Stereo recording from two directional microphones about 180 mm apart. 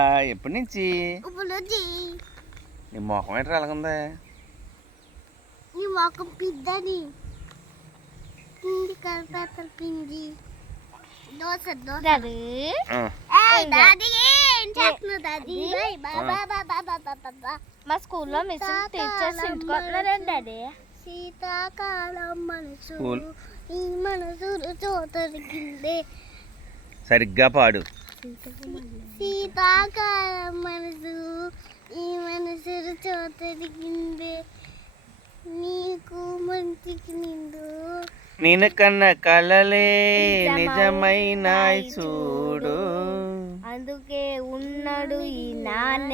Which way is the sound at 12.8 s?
20° right (ahead or behind).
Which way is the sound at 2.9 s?
15° right (ahead or behind).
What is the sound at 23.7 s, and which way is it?
Child singing, 15° left (ahead or behind).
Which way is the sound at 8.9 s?
20° left (ahead or behind).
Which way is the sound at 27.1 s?
15° right (ahead or behind).